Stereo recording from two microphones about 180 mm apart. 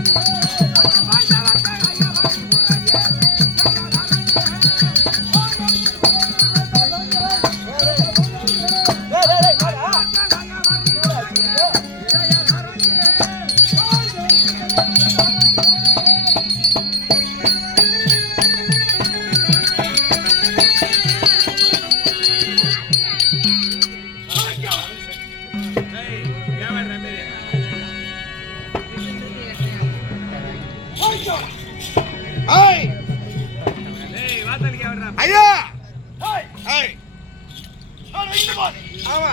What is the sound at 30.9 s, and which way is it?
Music, 30° left (ahead or behind).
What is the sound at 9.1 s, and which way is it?
Music, 15° right (ahead or behind).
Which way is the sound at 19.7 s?
80° right.